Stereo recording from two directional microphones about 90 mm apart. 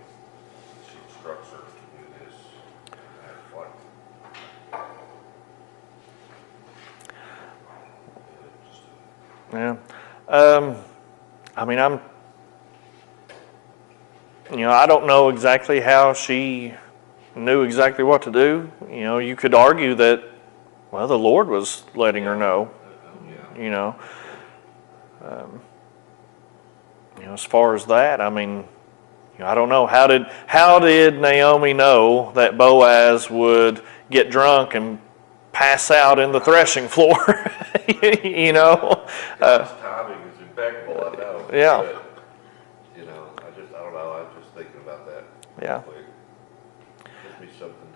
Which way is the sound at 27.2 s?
30° left (ahead or behind).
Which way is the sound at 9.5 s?
25° left (ahead or behind).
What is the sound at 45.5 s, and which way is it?
Speech, 30° left (ahead or behind).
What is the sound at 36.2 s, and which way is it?
Speech, 25° left (ahead or behind).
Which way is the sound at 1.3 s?
35° left (ahead or behind).